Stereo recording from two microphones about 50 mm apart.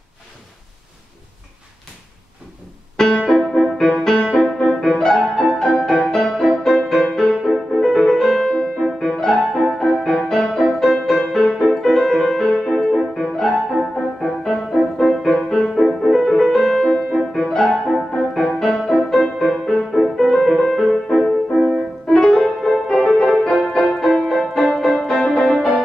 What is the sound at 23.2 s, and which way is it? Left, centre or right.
Keyboard, centre.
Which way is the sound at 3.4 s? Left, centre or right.
Centre.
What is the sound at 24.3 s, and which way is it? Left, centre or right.
Music, centre.